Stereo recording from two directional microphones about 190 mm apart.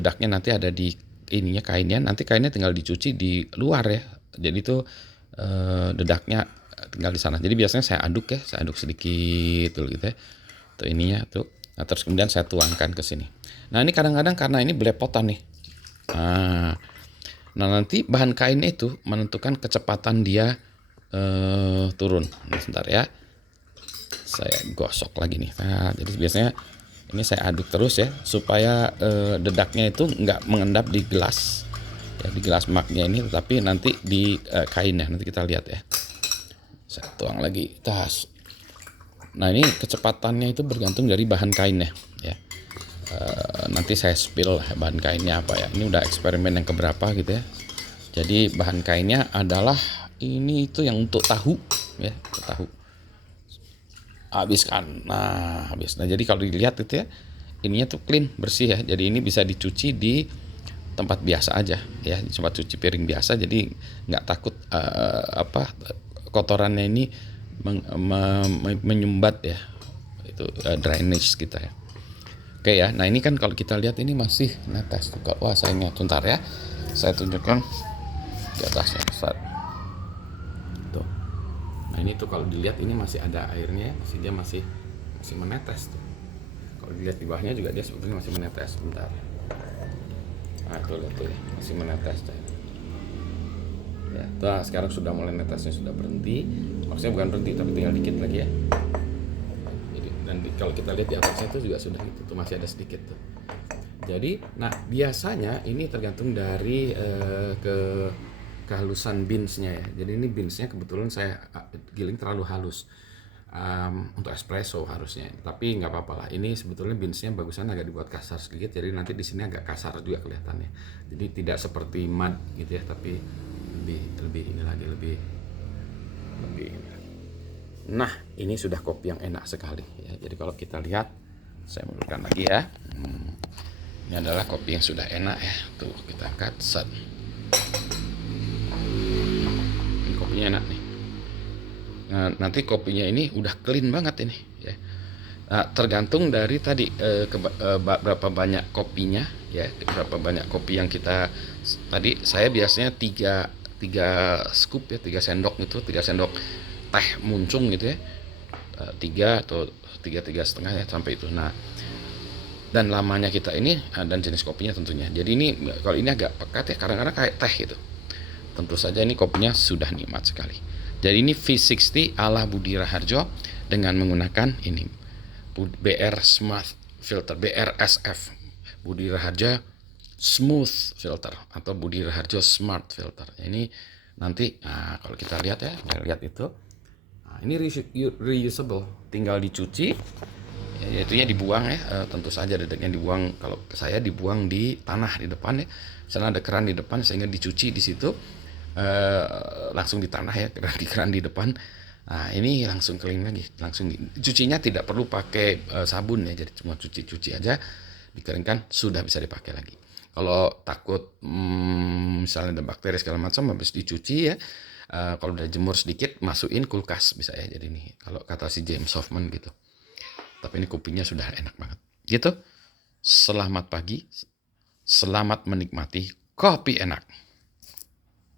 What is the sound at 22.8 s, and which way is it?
Speech, 25° right (ahead or behind).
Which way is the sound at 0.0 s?
25° right (ahead or behind).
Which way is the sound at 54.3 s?
25° right (ahead or behind).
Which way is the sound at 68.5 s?
30° right (ahead or behind).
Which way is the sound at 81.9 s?
30° left (ahead or behind).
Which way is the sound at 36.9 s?
30° right (ahead or behind).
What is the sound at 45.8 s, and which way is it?
Speech, 30° right (ahead or behind).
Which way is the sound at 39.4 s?
30° right (ahead or behind).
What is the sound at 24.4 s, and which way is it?
Speech, 30° right (ahead or behind).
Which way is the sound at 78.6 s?
20° right (ahead or behind).